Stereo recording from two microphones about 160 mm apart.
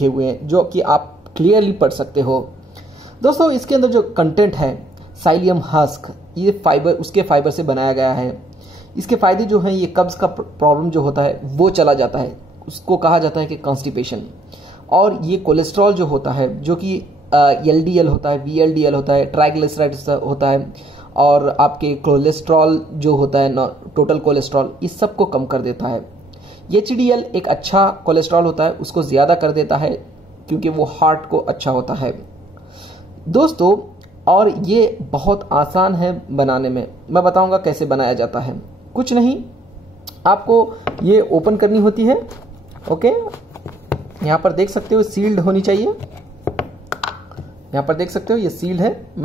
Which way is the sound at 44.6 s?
25° right (ahead or behind).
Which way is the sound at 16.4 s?
35° right (ahead or behind).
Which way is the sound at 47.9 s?
20° right (ahead or behind).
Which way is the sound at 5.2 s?
30° right (ahead or behind).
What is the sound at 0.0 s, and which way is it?
Speech, 25° right (ahead or behind).